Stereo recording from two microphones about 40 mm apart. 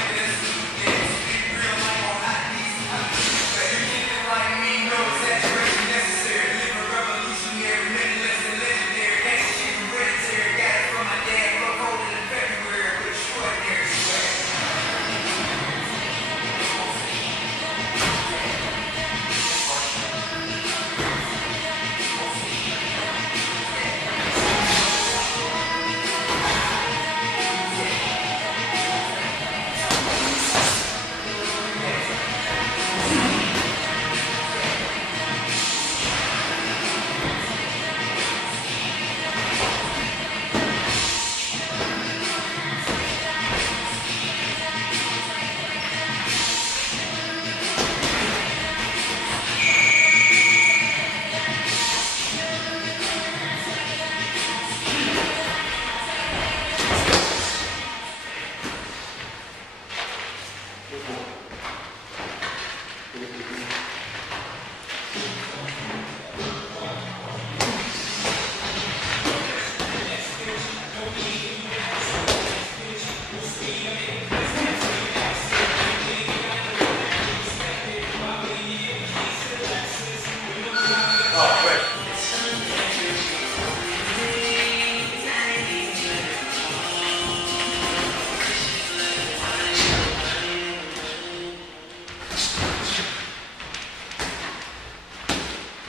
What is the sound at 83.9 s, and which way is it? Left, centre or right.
Music, centre.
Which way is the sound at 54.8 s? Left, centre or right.
Centre.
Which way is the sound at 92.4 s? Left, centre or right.
Centre.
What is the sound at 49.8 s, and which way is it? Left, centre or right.
Music, left.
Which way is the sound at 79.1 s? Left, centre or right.
Centre.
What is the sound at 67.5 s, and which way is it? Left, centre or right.
Vehicle, centre.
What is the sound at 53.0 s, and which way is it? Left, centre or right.
Music, centre.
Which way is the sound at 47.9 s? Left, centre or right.
Centre.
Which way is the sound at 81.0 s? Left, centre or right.
Centre.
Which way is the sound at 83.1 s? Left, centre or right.
Centre.